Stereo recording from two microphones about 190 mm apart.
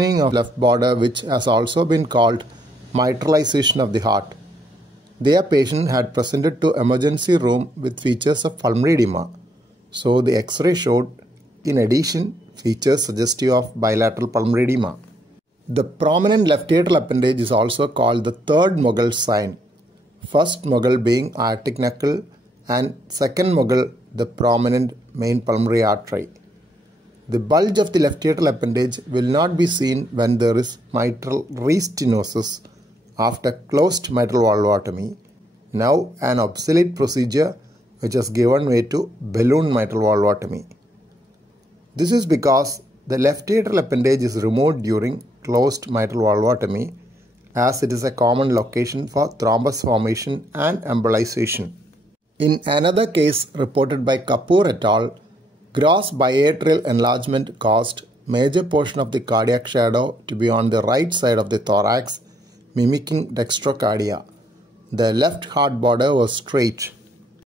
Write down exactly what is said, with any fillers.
of left border, which has also been called mitralization of the heart. Their patient had presented to emergency room with features of pulmonary edema. So the X-ray showed, in addition, features suggestive of bilateral pulmonary edema. The prominent left atrial appendage is also called the third Mogul sign. First Mogul being aortic knuckle and second Mogul the prominent main pulmonary artery. The bulge of the left atrial appendage will not be seen when there is mitral restenosis after closed mitral valvotomy, now an obsolete procedure which has given way to balloon mitral valvotomy. This is because the left atrial appendage is removed during closed mitral valvotomy, as it is a common location for thrombus formation and embolization. In another case reported by Kapoor et al., gross biatrial enlargement caused major portion of the cardiac shadow to be on the right side of the thorax, mimicking dextrocardia. The left heart border was straight.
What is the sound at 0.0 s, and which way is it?
Speech, 20° right (ahead or behind).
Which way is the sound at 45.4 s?
15° right (ahead or behind).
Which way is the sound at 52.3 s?
25° right (ahead or behind).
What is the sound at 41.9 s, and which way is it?
Speech, 20° right (ahead or behind).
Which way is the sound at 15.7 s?
30° right (ahead or behind).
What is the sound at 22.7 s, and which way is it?
Speech, 20° right (ahead or behind).